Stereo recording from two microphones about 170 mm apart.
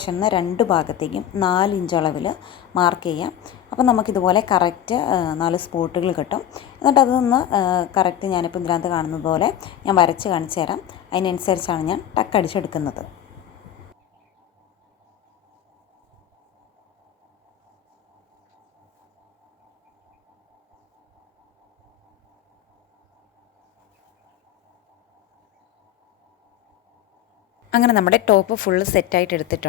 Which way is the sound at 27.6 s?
60° left (ahead or behind).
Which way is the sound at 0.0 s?
30° left (ahead or behind).